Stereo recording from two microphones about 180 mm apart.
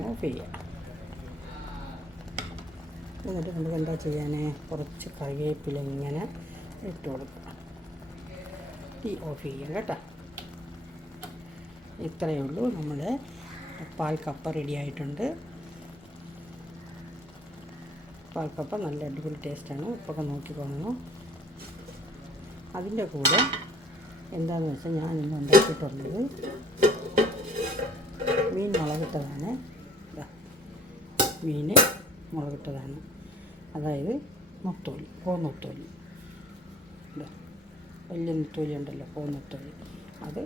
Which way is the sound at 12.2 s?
5° right (ahead or behind).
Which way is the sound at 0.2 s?
10° right (ahead or behind).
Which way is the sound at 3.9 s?
15° right (ahead or behind).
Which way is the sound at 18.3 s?
5° right (ahead or behind).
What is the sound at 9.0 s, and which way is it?
Speech, 10° right (ahead or behind).